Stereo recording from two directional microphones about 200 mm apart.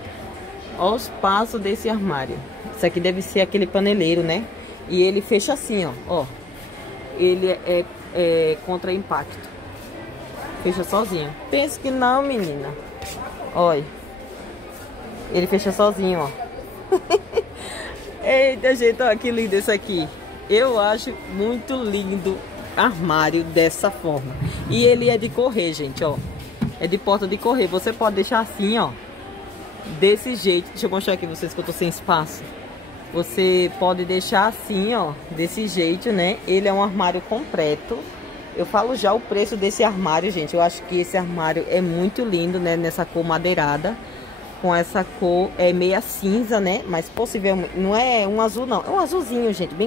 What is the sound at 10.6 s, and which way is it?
Speech, 15° left (ahead or behind).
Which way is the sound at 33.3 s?
15° left (ahead or behind).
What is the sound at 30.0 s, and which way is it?
Speech, 15° left (ahead or behind).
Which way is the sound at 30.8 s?
30° left (ahead or behind).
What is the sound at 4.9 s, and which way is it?
A woman's voice, 60° left (ahead or behind).